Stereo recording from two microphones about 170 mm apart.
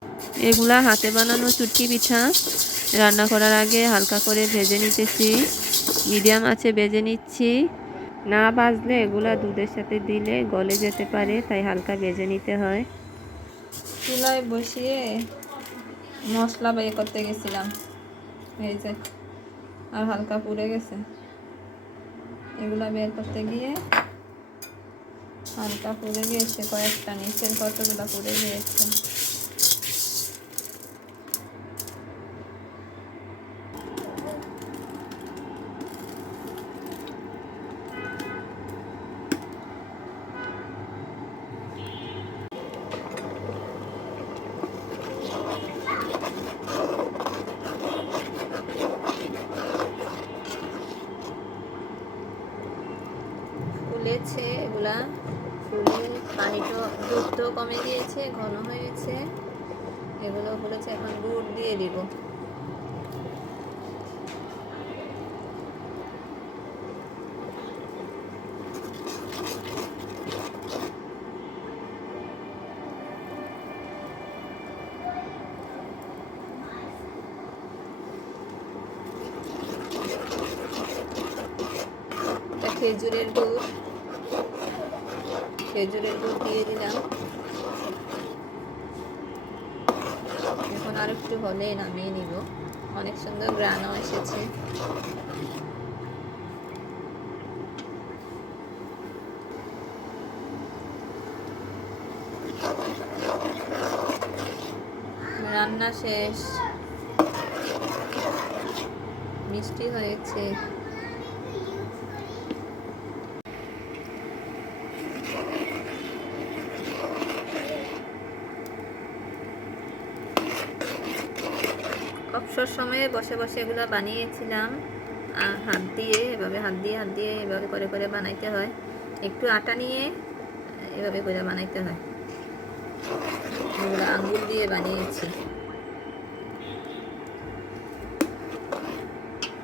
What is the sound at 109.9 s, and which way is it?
A woman's voice, 25° right (ahead or behind).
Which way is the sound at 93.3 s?
20° right (ahead or behind).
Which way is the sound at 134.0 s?
15° left (ahead or behind).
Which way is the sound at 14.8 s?
5° right (ahead or behind).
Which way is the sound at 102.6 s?
Centre (ahead or behind).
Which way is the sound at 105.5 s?
25° right (ahead or behind).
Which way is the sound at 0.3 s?
Centre (ahead or behind).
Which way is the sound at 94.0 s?
Centre (ahead or behind).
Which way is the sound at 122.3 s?
15° left (ahead or behind).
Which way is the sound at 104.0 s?
10° left (ahead or behind).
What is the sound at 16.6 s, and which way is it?
Speech, 5° right (ahead or behind).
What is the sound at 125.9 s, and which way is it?
Speech, 10° left (ahead or behind).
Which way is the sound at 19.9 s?
5° right (ahead or behind).